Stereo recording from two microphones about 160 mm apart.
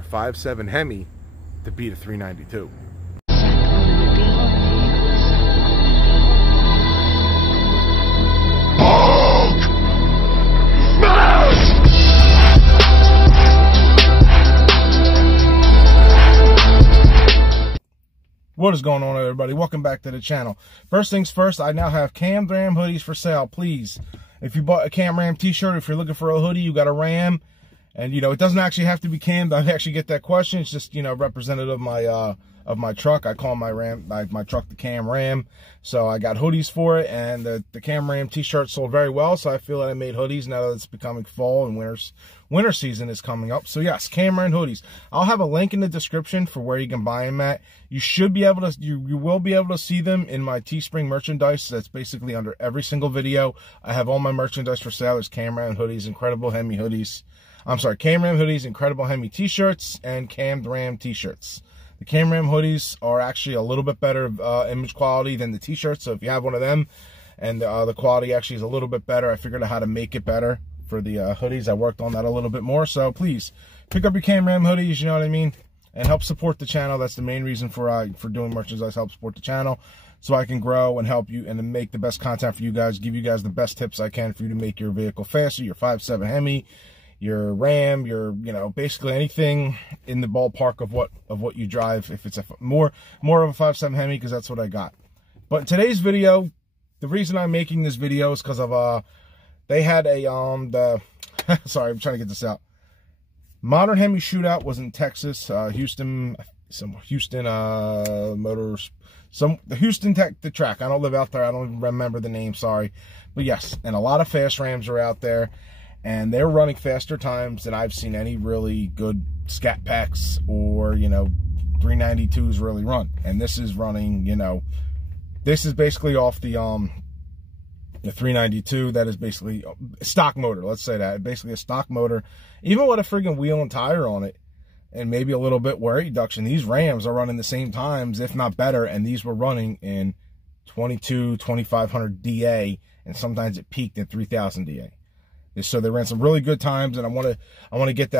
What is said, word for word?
five seven Hemi to beat a three ninety-two. What is going on, everybody? Welcome back to the channel. First things first, I now have Cam Ram hoodies for sale. Please, if you bought a Cam Ram t-shirt, if you're looking for a hoodie, you got a Ram, and you know it doesn't actually have to be Cam. I actually get that question. It's just, you know, representative of my uh of my truck. I call my Ram my, my truck the Cam Ram. So I got hoodies for it, and the, the Cam Ram t-shirt sold very well. So I feel that I made hoodies now that it's becoming fall and winter winter season is coming up. So yes, Cam Ram hoodies. I'll have a link in the description for where you can buy them at. You should be able to, you, you will be able to see them in my Teespring merchandise. That's basically under every single video. I have all my merchandise for sale. There's Cam Ram hoodies, Incredible Hemi hoodies. I'm sorry, Cam Ram hoodies, Incredible Hemi t-shirts, and Cam Ram t-shirts. The Cam Ram hoodies are actually a little bit better uh, image quality than the t-shirts. So if you have one of them, and uh, the quality actually is a little bit better, I figured out how to make it better for the uh, hoodies. I worked on that a little bit more. So please pick up your Cam Ram hoodies, you know what I mean? And help support the channel. That's the main reason for uh, for doing merchandise. Help support the channel so I can grow and help you and to make the best content for you guys. Give you guys the best tips I can for you to make your vehicle faster. Your five seven Hemi, your Ram, your you know basically anything in the ballpark of what of what you drive. If it's a more more of a five seven Hemi, because that's what I got. But in today's video, the reason I'm making this video is because of uh they had a um the sorry I'm trying to get this out. Modern Hemi Shootout was in Texas, uh, Houston, some Houston uh, Motors, some the Houston Tech the track. I don't live out there. I don't remember the name. Sorry, but yes, and a lot of fast Rams are out there, and they're running faster times than I've seen any really good Scat Packs or you know three ninety-twos really run. And this is running, you know, this is basically off the um. The three ninety-two, that is basically a stock motor, let's say that. Basically a stock motor, even with a friggin' wheel and tire on it, and maybe a little bit wear reduction. These Rams are running the same times, if not better, and these were running in twenty-two, twenty-five hundred D A, and sometimes it peaked at three thousand D A. So they ran some really good times, and I want to I want to get that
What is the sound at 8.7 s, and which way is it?
Music, centre (ahead or behind).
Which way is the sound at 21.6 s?
10° left (ahead or behind).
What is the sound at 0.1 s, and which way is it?
Speech, 10° right (ahead or behind).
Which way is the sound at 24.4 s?
10° left (ahead or behind).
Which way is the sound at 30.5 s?
50° left (ahead or behind).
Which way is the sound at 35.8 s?
10° left (ahead or behind).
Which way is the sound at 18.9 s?
55° left (ahead or behind).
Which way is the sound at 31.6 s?
5° left (ahead or behind).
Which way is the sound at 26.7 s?
10° left (ahead or behind).